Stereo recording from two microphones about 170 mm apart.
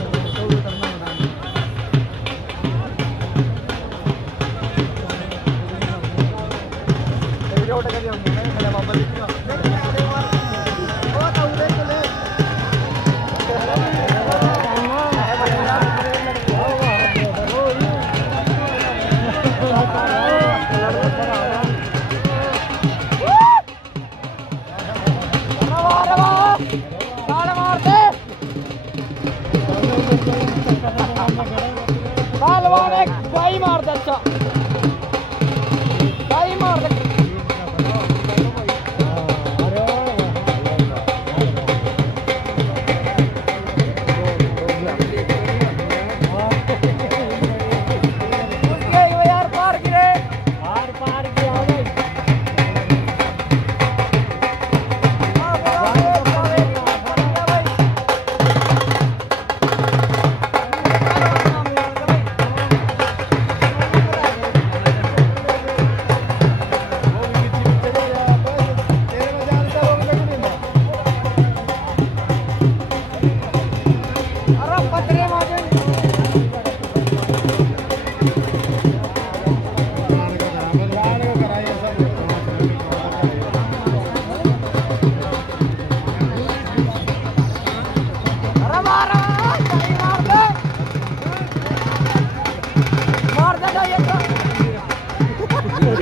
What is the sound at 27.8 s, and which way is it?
Music, 20° left (ahead or behind).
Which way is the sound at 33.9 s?
25° right (ahead or behind).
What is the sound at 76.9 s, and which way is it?
Music, 35° left (ahead or behind).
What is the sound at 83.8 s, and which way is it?
Music, 30° left (ahead or behind).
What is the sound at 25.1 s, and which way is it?
Music, 25° right (ahead or behind).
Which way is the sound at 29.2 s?
25° right (ahead or behind).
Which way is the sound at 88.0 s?
25° left (ahead or behind).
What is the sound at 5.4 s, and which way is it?
Music, 15° right (ahead or behind).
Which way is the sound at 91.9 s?
25° left (ahead or behind).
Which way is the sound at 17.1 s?
25° right (ahead or behind).